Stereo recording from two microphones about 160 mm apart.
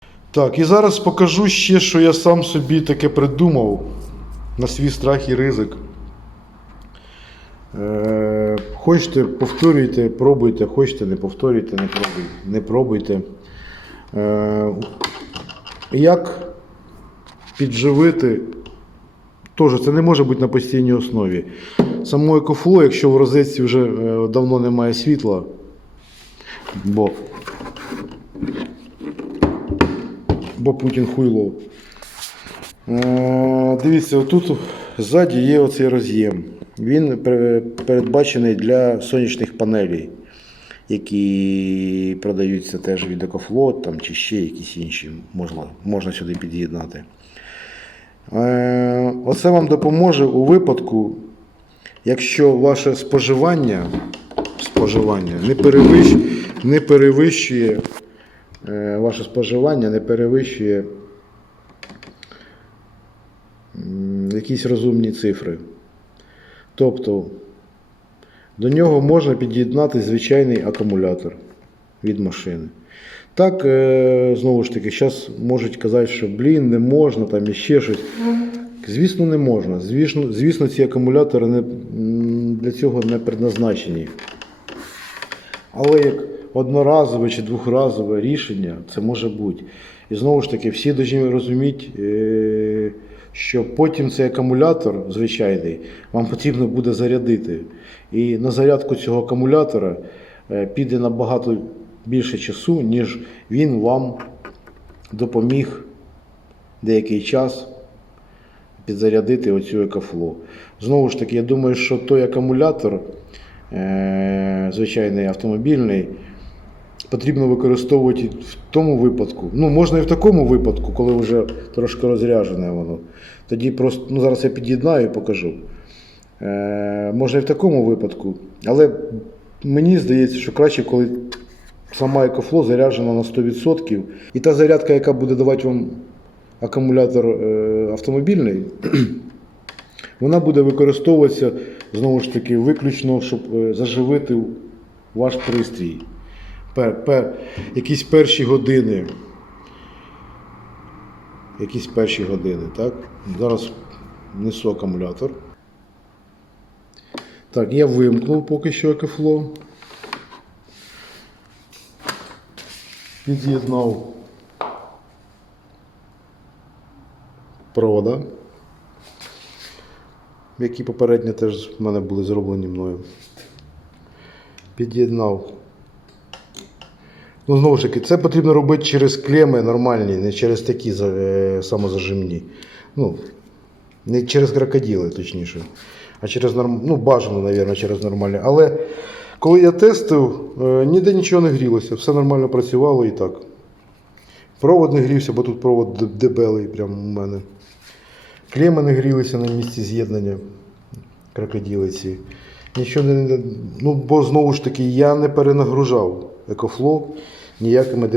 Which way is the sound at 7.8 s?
15° right (ahead or behind).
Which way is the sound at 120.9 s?
20° right (ahead or behind).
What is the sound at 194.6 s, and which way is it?
A man's voice, centre (ahead or behind).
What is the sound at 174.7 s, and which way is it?
Speech, 10° right (ahead or behind).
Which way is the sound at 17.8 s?
15° right (ahead or behind).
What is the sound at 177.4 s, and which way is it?
A man's voice, 10° right (ahead or behind).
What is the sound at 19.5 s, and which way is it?
A man's voice, 15° left (ahead or behind).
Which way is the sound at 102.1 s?
5° left (ahead or behind).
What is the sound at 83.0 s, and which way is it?
Speech, 5° right (ahead or behind).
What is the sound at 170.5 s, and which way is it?
A man's voice, centre (ahead or behind).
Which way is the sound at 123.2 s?
55° right (ahead or behind).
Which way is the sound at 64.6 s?
5° left (ahead or behind).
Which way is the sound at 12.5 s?
20° right (ahead or behind).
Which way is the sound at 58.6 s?
5° left (ahead or behind).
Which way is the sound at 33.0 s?
5° right (ahead or behind).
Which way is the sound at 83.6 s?
10° left (ahead or behind).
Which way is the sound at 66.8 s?
5° right (ahead or behind).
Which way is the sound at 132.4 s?
50° right (ahead or behind).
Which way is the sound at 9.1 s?
30° right (ahead or behind).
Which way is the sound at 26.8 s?
5° right (ahead or behind).